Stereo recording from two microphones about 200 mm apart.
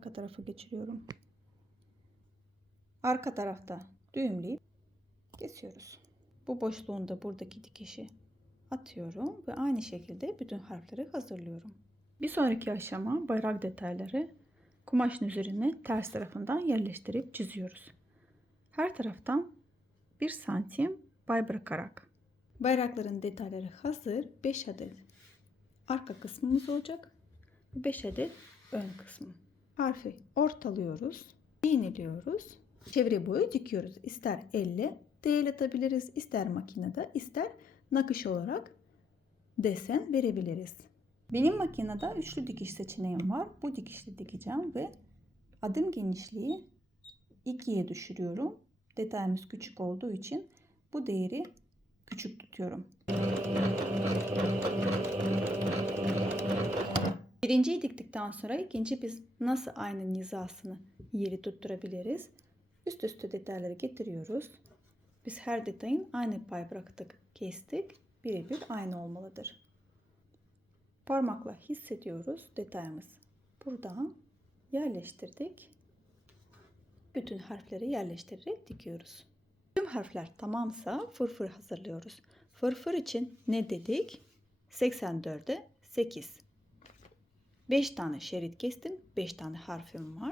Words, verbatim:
arka tarafa geçiriyorum. Arka tarafta düğümleyip kesiyoruz. Bu boşluğunda buradaki dikişi atıyorum ve aynı şekilde bütün harfleri hazırlıyorum. Bir sonraki aşama bayrak detayları kumaşın üzerine ters tarafından yerleştirip çiziyoruz. Her taraftan bir santim pay bırakarak. Bayrakların detayları hazır. beş adet arka kısmımız olacak. beş adet ön kısmı. Harfi ortalıyoruz. İğneliyoruz. Çevre boyu dikiyoruz. İster elle değil atabiliriz. İster makinede, ister nakış olarak desen verebiliriz. Benim makinede üçlü dikiş seçeneğim var. Bu dikişle dikeceğim ve adım genişliği ikiye düşürüyorum. Detayımız küçük olduğu için bu değeri küçük tutuyorum. Birinciyi diktikten sonra ikinci biz nasıl aynı hizasını yeri tutturabiliriz? Üst üste detayları getiriyoruz. Biz her detayın aynı pay bıraktık, kestik. Birebir aynı olmalıdır. Parmakla hissediyoruz detayımız. Buradan yerleştirdik. Bütün harfleri yerleştirerek dikiyoruz. Tüm harfler tamamsa fırfır hazırlıyoruz. Fırfır için ne dedik? seksen dörde sekiz. beş tane şerit kestim. beş tane harfim var.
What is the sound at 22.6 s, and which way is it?
A woman's voice, 35° left (ahead or behind).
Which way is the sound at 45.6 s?
15° right (ahead or behind).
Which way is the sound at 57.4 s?
5° right (ahead or behind).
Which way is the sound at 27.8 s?
10° left (ahead or behind).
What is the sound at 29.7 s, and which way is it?
A woman's voice, 45° left (ahead or behind).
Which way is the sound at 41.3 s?
10° right (ahead or behind).